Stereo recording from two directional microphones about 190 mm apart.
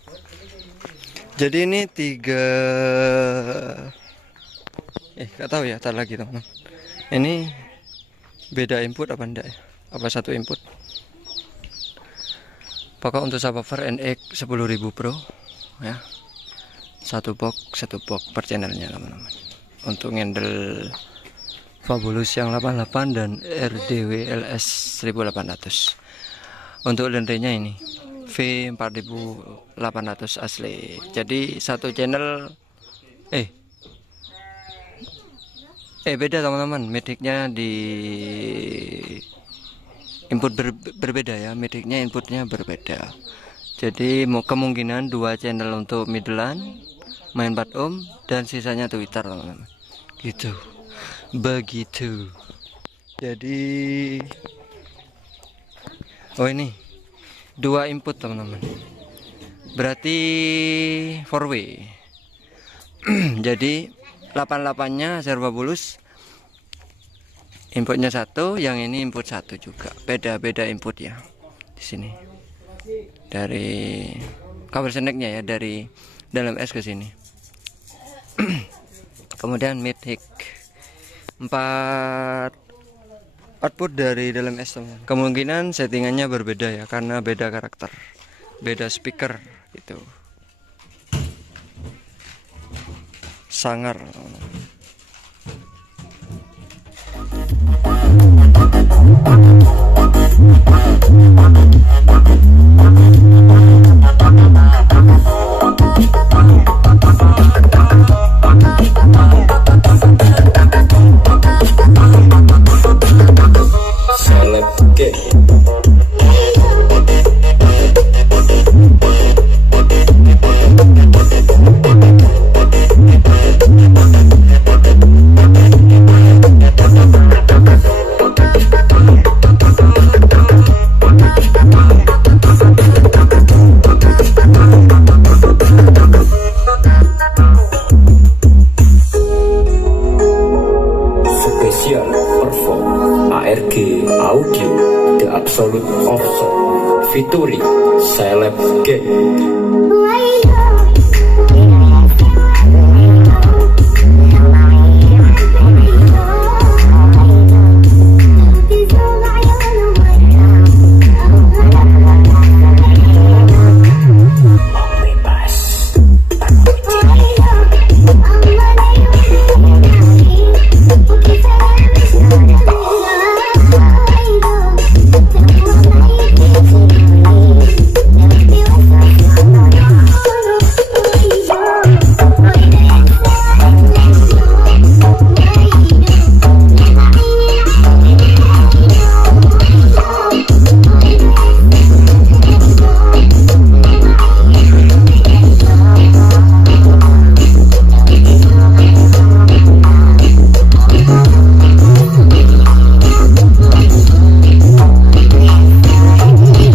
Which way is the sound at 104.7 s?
10° right (ahead or behind).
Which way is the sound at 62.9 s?
5° right (ahead or behind).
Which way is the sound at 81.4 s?
Centre (ahead or behind).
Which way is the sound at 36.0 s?
5° right (ahead or behind).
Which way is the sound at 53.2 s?
Centre (ahead or behind).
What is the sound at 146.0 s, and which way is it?
Speech, centre (ahead or behind).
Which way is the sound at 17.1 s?
5° left (ahead or behind).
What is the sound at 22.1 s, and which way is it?
Speech, 15° right (ahead or behind).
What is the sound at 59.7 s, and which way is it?
Speech, centre (ahead or behind).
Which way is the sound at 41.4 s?
30° left (ahead or behind).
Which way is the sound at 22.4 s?
Centre (ahead or behind).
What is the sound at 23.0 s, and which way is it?
Speech, 5° right (ahead or behind).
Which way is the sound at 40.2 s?
Centre (ahead or behind).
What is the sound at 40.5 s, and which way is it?
A man's voice, 15° left (ahead or behind).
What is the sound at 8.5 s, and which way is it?
Mantra, 5° left (ahead or behind).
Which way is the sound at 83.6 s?
15° right (ahead or behind).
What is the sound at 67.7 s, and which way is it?
Speech, 5° right (ahead or behind).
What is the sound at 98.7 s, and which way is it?
Music, 10° right (ahead or behind).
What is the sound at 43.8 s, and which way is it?
Speech, centre (ahead or behind).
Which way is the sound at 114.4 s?
30° right (ahead or behind).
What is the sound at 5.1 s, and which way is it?
Mantra, centre (ahead or behind).